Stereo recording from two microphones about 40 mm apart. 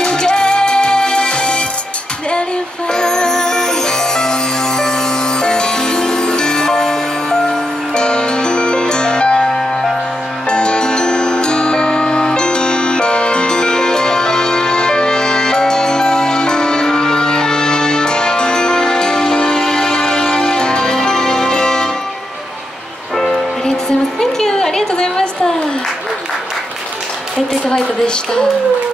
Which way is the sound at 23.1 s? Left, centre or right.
Centre.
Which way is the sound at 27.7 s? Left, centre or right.
Left.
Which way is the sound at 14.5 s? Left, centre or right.
Centre.